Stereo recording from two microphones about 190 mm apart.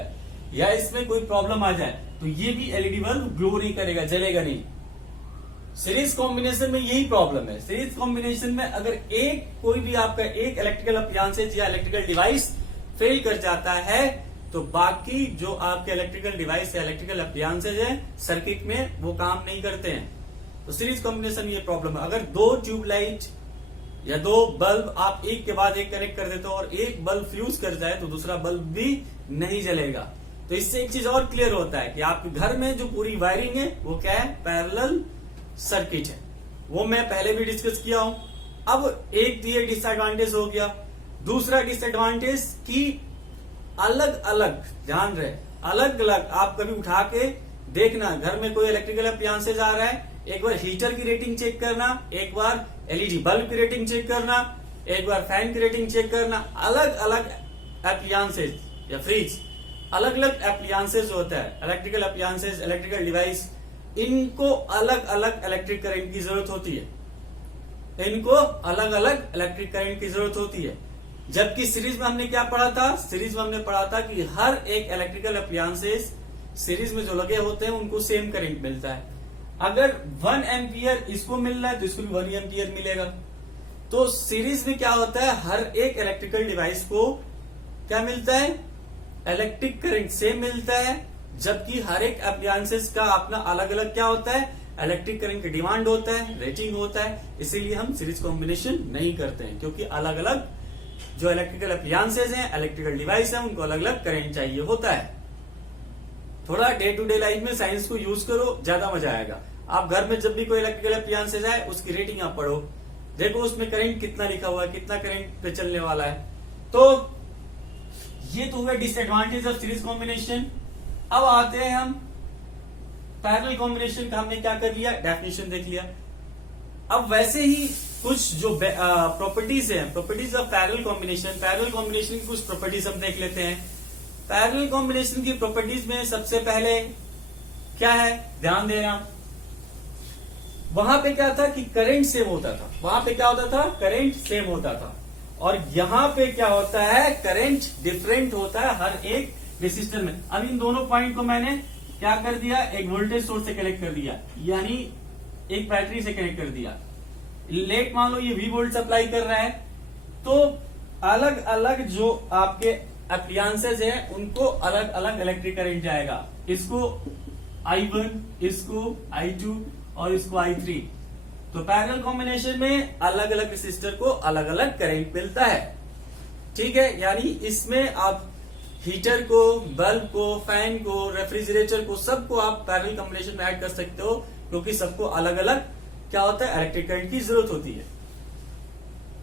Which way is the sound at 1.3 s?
10° right (ahead or behind).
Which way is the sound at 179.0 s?
15° right (ahead or behind).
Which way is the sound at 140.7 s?
15° right (ahead or behind).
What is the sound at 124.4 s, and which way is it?
Speech, 20° right (ahead or behind).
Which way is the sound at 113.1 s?
15° right (ahead or behind).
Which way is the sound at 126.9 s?
15° right (ahead or behind).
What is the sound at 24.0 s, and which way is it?
A man's voice, 15° right (ahead or behind).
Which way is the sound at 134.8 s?
15° right (ahead or behind).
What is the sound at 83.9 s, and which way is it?
Speech, 20° right (ahead or behind).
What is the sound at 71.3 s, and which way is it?
Speech, 15° right (ahead or behind).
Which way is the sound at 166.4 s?
10° right (ahead or behind).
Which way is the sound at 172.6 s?
15° right (ahead or behind).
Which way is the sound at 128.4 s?
15° right (ahead or behind).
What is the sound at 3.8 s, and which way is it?
A man's voice, 15° right (ahead or behind).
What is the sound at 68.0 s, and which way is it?
A man's voice, 15° right (ahead or behind).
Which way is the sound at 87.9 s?
15° right (ahead or behind).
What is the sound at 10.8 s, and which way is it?
A man's voice, 15° right (ahead or behind).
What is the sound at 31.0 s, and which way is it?
A man's voice, 15° right (ahead or behind).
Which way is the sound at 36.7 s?
15° right (ahead or behind).